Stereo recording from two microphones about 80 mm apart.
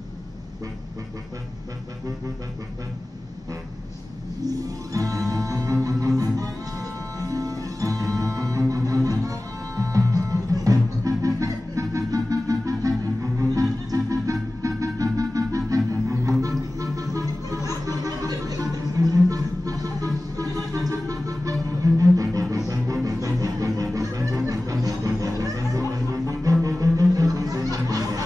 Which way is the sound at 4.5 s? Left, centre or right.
Right.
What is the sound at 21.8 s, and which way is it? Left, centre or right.
Music, right.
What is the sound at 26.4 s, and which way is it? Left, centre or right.
Cello, right.